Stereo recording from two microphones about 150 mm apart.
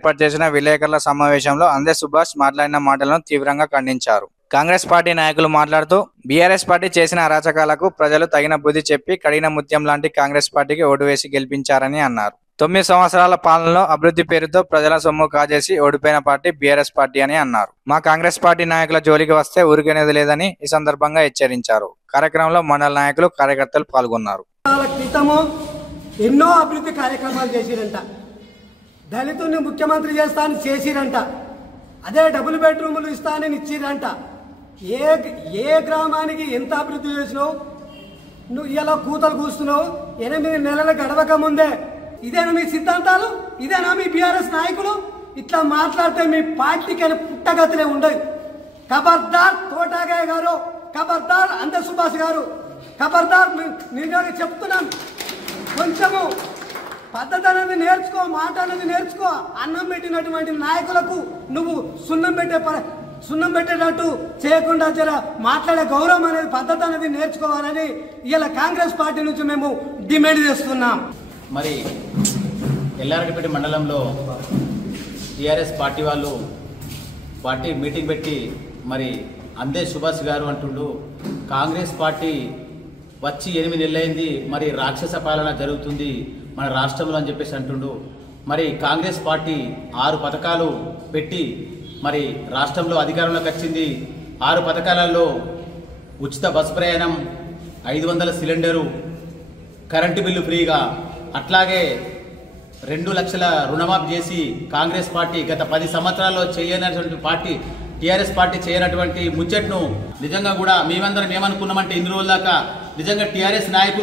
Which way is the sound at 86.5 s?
Centre (ahead or behind).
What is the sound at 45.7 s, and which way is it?
A man's voice, 5° left (ahead or behind).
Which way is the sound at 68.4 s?
5° left (ahead or behind).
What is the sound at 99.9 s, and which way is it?
A man's voice, centre (ahead or behind).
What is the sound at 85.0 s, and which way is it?
A man's voice, 35° left (ahead or behind).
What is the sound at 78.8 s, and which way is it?
A man's voice, 5° left (ahead or behind).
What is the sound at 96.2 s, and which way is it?
A man's voice, centre (ahead or behind).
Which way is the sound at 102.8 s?
5° left (ahead or behind).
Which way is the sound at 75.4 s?
Centre (ahead or behind).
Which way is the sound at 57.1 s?
5° left (ahead or behind).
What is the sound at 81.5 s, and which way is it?
A man's voice, 5° left (ahead or behind).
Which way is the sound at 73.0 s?
Centre (ahead or behind).